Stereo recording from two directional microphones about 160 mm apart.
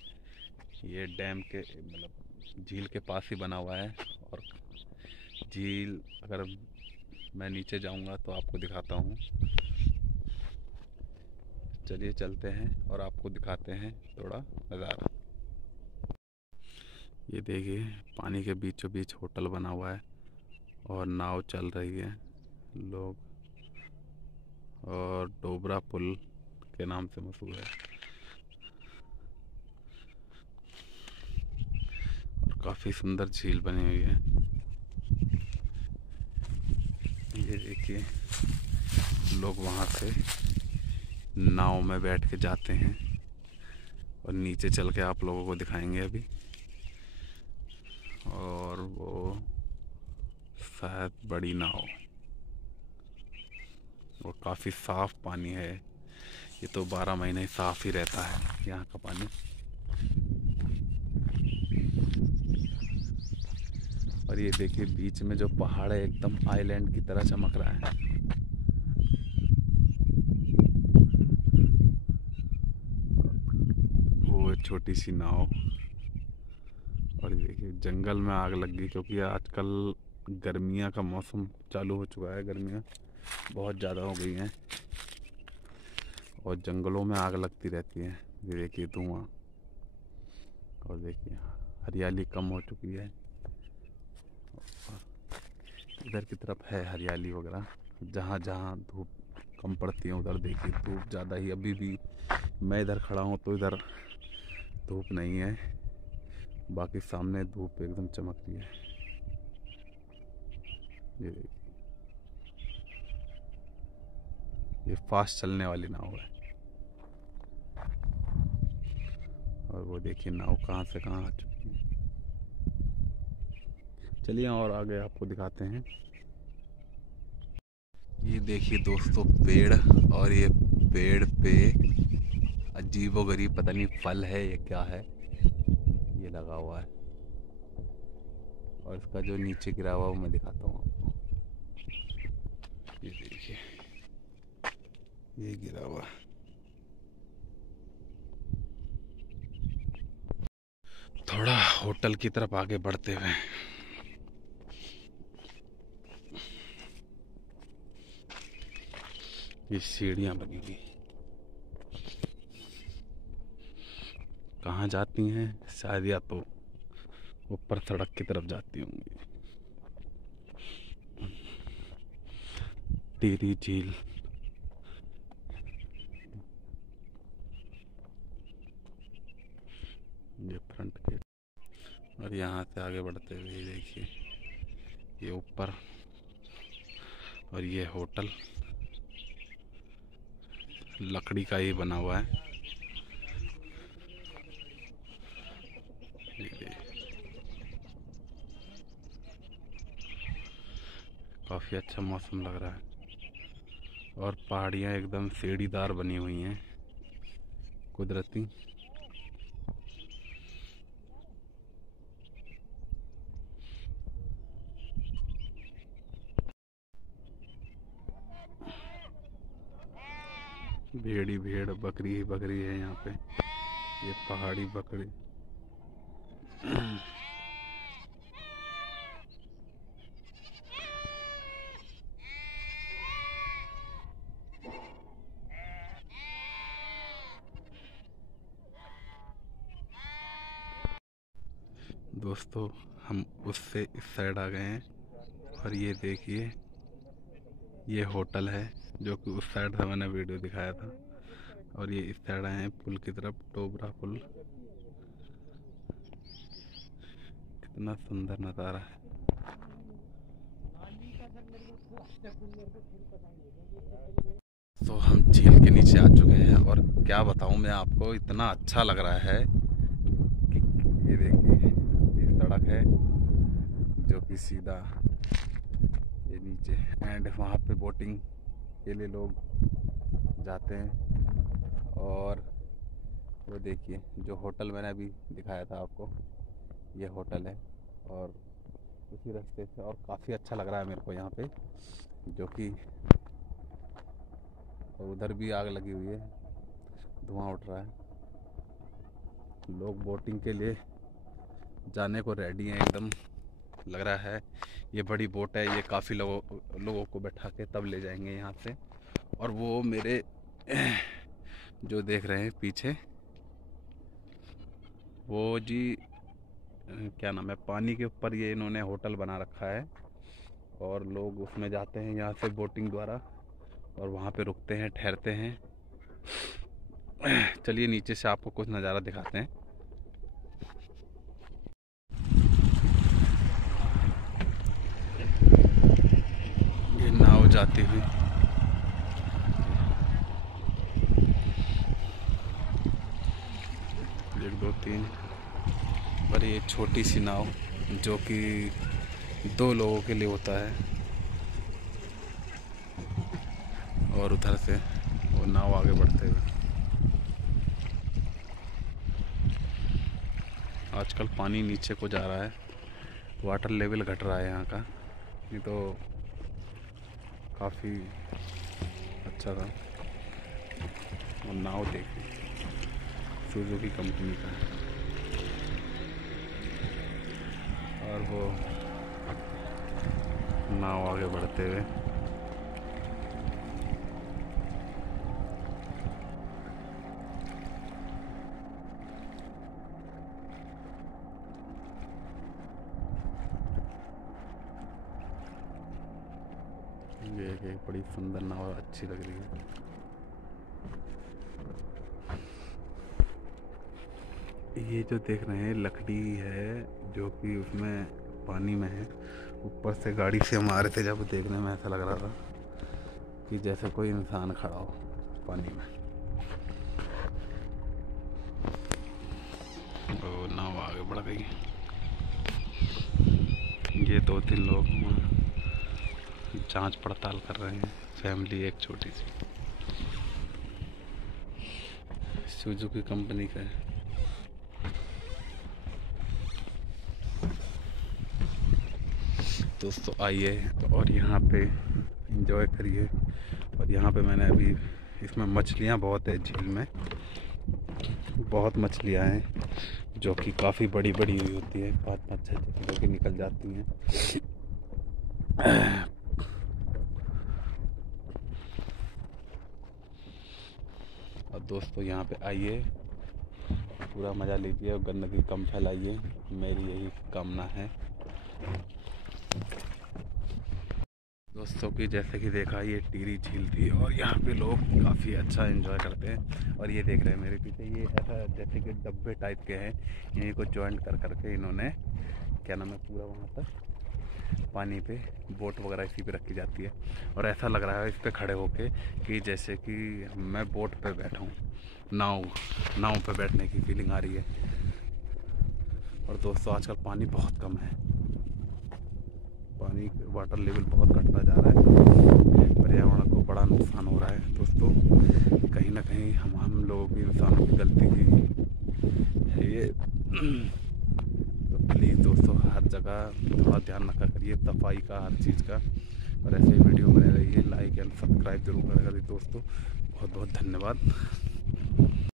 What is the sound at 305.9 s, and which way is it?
Speech, 10° right (ahead or behind).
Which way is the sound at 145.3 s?
10° left (ahead or behind).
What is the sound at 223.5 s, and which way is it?
Bleat, 25° right (ahead or behind).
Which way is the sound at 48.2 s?
Centre (ahead or behind).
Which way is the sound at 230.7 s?
55° left (ahead or behind).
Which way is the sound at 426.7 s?
5° right (ahead or behind).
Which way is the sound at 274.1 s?
5° right (ahead or behind).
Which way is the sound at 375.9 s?
90° right.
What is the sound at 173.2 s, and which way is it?
Speech, 30° right (ahead or behind).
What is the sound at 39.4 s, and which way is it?
Speech, 10° left (ahead or behind).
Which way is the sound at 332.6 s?
40° right (ahead or behind).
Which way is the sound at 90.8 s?
5° right (ahead or behind).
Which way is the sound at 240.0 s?
25° right (ahead or behind).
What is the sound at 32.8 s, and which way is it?
Speech, centre (ahead or behind).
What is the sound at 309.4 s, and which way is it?
Speech, 5° left (ahead or behind).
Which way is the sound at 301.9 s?
10° right (ahead or behind).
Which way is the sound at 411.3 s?
30° right (ahead or behind).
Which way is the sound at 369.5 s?
20° right (ahead or behind).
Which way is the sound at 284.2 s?
5° right (ahead or behind).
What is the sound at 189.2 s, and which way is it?
Bird, 55° right (ahead or behind).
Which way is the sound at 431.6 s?
55° right (ahead or behind).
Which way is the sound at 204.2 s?
10° left (ahead or behind).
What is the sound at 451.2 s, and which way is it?
Speech, 25° right (ahead or behind).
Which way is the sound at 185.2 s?
5° right (ahead or behind).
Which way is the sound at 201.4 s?
15° right (ahead or behind).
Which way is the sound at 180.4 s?
15° right (ahead or behind).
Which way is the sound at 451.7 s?
50° right (ahead or behind).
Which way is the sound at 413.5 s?
20° right (ahead or behind).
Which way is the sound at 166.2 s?
15° right (ahead or behind).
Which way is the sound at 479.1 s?
5° right (ahead or behind).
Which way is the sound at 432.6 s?
30° right (ahead or behind).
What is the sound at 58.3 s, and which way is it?
Speech, 20° left (ahead or behind).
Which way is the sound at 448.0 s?
20° right (ahead or behind).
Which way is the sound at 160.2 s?
45° right (ahead or behind).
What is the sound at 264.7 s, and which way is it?
Speech, centre (ahead or behind).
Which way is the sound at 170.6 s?
40° right (ahead or behind).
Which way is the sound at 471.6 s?
5° right (ahead or behind).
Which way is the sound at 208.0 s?
20° right (ahead or behind).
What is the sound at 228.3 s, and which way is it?
Music, 45° left (ahead or behind).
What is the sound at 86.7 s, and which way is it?
Speech, 10° right (ahead or behind).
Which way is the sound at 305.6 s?
10° left (ahead or behind).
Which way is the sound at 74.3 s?
Centre (ahead or behind).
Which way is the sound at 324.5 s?
5° right (ahead or behind).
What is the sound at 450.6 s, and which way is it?
Speech, 30° right (ahead or behind).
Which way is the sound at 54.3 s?
10° left (ahead or behind).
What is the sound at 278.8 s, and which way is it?
Speech, 15° right (ahead or behind).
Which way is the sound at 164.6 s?
25° right (ahead or behind).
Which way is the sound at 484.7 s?
15° right (ahead or behind).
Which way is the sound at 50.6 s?
5° left (ahead or behind).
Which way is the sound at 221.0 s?
Centre (ahead or behind).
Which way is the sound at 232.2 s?
90° right.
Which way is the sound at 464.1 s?
30° right (ahead or behind).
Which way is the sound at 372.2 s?
50° right (ahead or behind).